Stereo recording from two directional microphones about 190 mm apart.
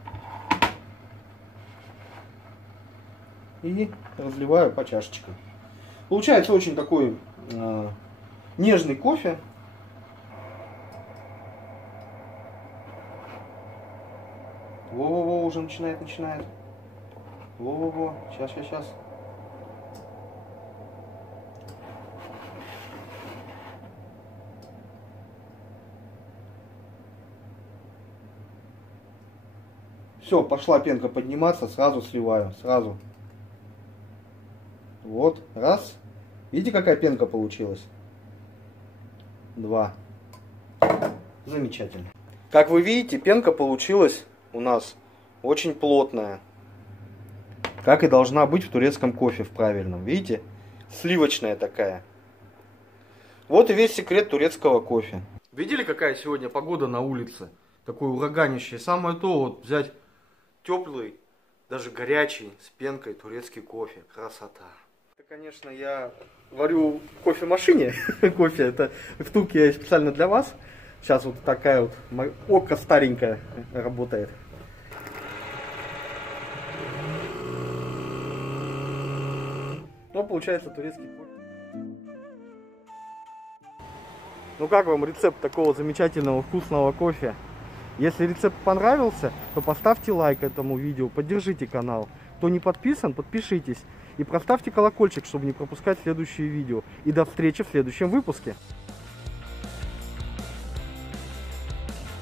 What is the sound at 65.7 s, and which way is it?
Speech, 5° left (ahead or behind).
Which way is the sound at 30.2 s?
35° left (ahead or behind).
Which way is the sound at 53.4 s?
5° left (ahead or behind).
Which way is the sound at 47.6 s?
5° left (ahead or behind).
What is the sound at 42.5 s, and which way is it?
Speech, centre (ahead or behind).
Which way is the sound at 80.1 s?
10° left (ahead or behind).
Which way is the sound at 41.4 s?
35° left (ahead or behind).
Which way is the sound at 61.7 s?
5° right (ahead or behind).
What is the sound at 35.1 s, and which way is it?
Speech, 30° left (ahead or behind).